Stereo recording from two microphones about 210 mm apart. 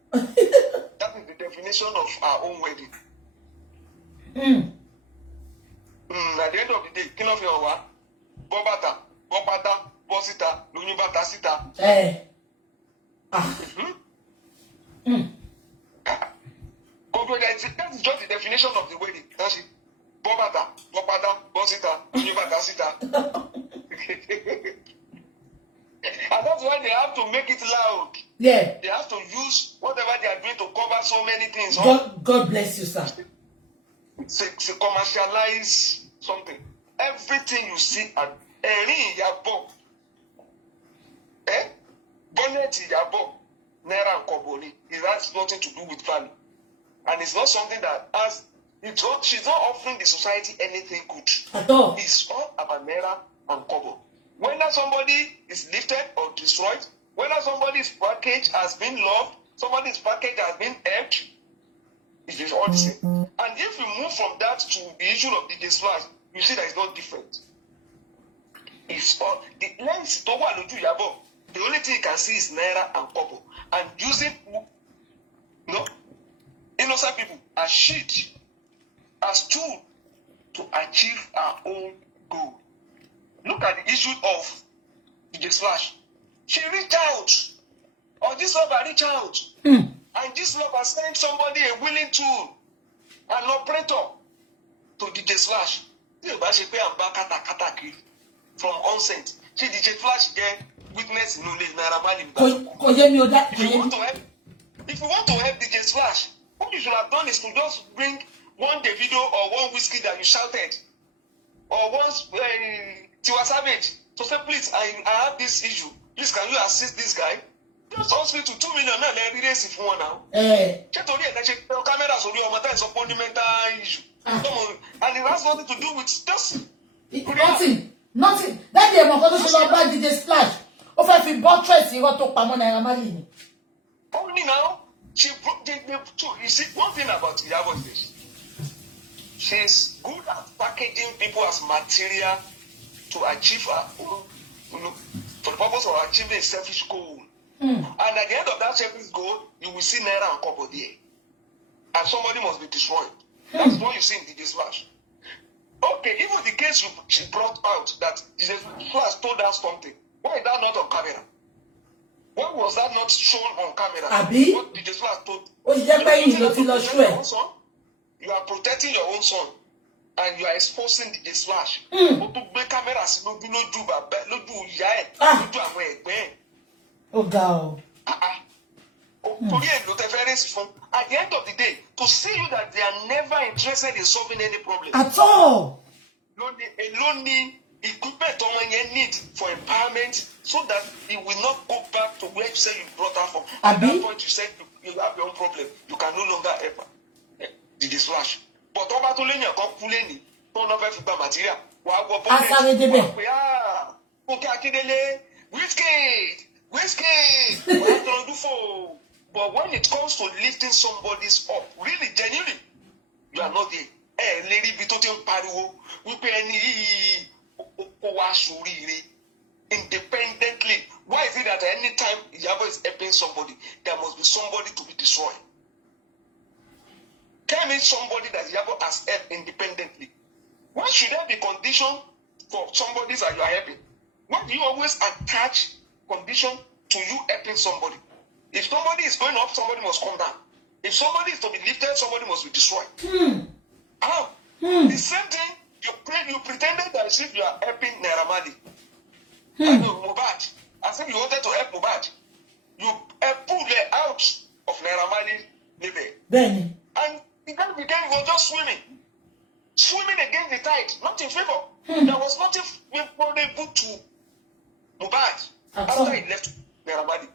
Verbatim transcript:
That is the definition of our own wedding. Mm. Mm, at the end of the day, kin of your wa, bobata, bobata, bosita, lunyubata sita. Eh. Ah. Mm-hmm. Mm. That is just the definition of the wedding. That's it. Bobata, bobata, bosita, lunyubata sita. And that's why they have to make it loud. Yeah. They have to use whatever they are doing to cover so many things. God, huh? God bless you, sir. It's a, it's a commercialize something. Everything you see at any yabo, eh? Bonnet yabo, naira koboli. It has nothing to do with value, and it's not something that has. It's not, she's not offering the society anything good at all. It's all about naira and kobo. Whether somebody is lifted or destroyed, whether somebody's package has been loved, somebody's package has been helped, it is all the same. And if you move from that to the issue of the dislike, you see that it's not different. It's all the lens to what you yabo. The only thing you can see is naira and kobo, and using no innocent people as shit, as tool to achieve our own goal. Look at the issue of the slash. She reached out, or this lover reached out, mm. and this lover sent somebody a willing tool, an operator, to D J Flash. From onset, she D J Flash get witness no less Naira. If you want to help, if you want to help D J Flash, what you should have done is to just bring one Davido or one whiskey that you shouted, or one uh, Tiwa Savage. So say, please, I, I have this issue. Please, can you assist this guy? Just ask me to two million now. Let me raise it for one now. Eh. Check on it. Check the cameras on your matter. It's a fundamental issue. Ah. And it has nothing to do with just it, nothing. Nothing. That day, my father should have bought the splash. Of if you bought choice, you got to pay money. Only now, she broke the, the two. You see, one thing about Iyabo is this: she's good at packaging people as material to achieve her own, you know, for the purpose of achieving a selfish goal. Mm. And at the end of that selfish goal, you will see naira and kobo there. And somebody must be destroyed. Mm. That's what you see in the Flash. Okay, even the case you, she brought out that the Flash told her something. Why is that not on camera? Why was that not shown on camera? Abi? What the Flash told oh, you, you are protecting your own son. And you are exposing the slash. Mm. Oh, God. Mm. At the end of the day, to see you that they are never interested in solving any problem. At all. Alone equipment you need for empowerment so that it will not go back to where you said you brought her from. At that point, you said you, you have your own problem. You can no longer help her. The slash. But over to learn your company, don't have every material. Whiskey, whiskey. But when it comes to lifting somebody's up, really, genuinely, you are not there. Eh, lady, be total pariwo. We pay any independently. Why is it that any time Iyabo is helping somebody, there must be somebody to be destroyed? Tell me somebody that Iyabo has helped independently. Why should there be condition for somebody that you are helping? Why do you always attach condition to you helping somebody? If somebody is going up, somebody must come down. If somebody is to be lifted, somebody must be destroyed. Hmm. How? Hmm. The same thing, you, you pretended that as if you are helping Naira Marley. Hmm. And Mohbad. As if you wanted to help Mohbad. You uh, pulled her out of Naira Marley label. Then. And the guy began, was just swimming. Swimming against the tide, not in favor. Hmm. There was nothing favorable to Mohbad after he left Naira Marley.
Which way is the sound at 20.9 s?
35° right (ahead or behind).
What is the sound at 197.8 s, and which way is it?
Speech, 35° right (ahead or behind).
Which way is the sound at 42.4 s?
35° right (ahead or behind).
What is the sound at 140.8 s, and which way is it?
Speech, 35° right (ahead or behind).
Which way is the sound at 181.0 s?
35° right (ahead or behind).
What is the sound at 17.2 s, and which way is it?
Speech, 35° right (ahead or behind).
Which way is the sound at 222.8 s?
35° right (ahead or behind).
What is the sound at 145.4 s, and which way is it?
Speech, 35° right (ahead or behind).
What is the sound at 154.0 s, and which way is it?
Speech, 35° right (ahead or behind).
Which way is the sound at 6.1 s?
35° right (ahead or behind).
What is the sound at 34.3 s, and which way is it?
A man's voice, 35° right (ahead or behind).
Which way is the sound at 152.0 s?
35° right (ahead or behind).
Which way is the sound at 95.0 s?
35° right (ahead or behind).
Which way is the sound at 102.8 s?
40° left (ahead or behind).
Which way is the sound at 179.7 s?
35° right (ahead or behind).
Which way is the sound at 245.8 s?
35° right (ahead or behind).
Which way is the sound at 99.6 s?
35° right (ahead or behind).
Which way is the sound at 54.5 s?
35° right (ahead or behind).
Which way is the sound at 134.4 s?
35° right (ahead or behind).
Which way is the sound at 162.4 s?
35° right (ahead or behind).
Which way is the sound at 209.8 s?
35° right (ahead or behind).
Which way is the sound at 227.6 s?
35° right (ahead or behind).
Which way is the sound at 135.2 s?
35° right (ahead or behind).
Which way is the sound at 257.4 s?
35° right (ahead or behind).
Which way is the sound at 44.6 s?
35° right (ahead or behind).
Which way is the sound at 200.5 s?
35° right (ahead or behind).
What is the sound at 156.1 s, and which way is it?
Speech, 35° right (ahead or behind).